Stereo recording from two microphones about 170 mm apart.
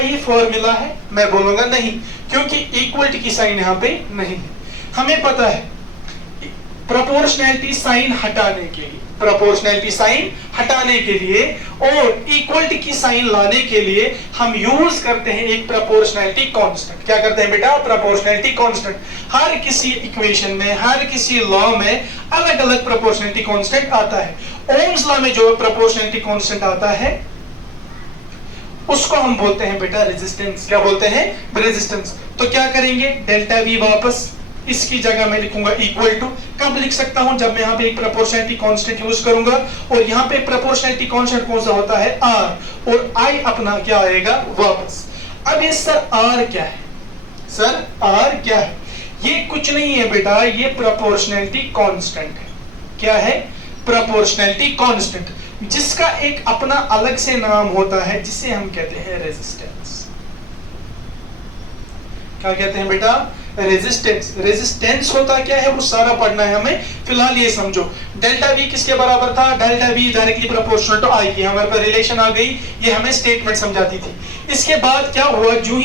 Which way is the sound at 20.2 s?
15° right (ahead or behind).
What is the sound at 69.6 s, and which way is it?
Speech, 15° right (ahead or behind).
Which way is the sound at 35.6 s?
20° right (ahead or behind).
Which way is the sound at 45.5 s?
20° right (ahead or behind).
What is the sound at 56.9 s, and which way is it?
Speech, 15° right (ahead or behind).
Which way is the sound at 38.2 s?
15° right (ahead or behind).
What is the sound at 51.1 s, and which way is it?
Speech, 15° right (ahead or behind).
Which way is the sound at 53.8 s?
15° right (ahead or behind).